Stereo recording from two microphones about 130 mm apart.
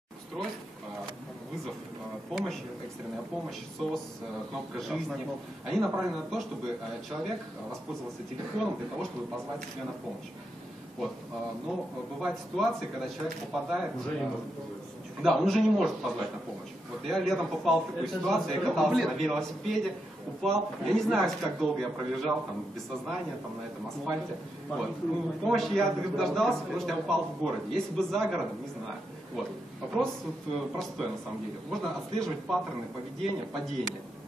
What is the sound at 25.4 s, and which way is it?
A man's voice, centre (ahead or behind).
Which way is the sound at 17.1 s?
Centre (ahead or behind).